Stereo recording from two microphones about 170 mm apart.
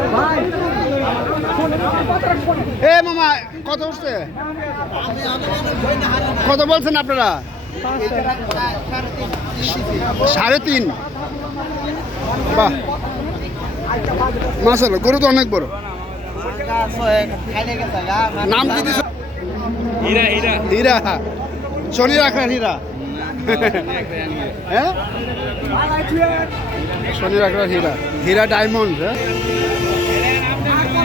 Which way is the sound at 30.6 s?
70° right (ahead or behind).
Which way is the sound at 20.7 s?
5° left (ahead or behind).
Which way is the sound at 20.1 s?
60° right (ahead or behind).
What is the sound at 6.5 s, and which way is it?
Speech, 10° right (ahead or behind).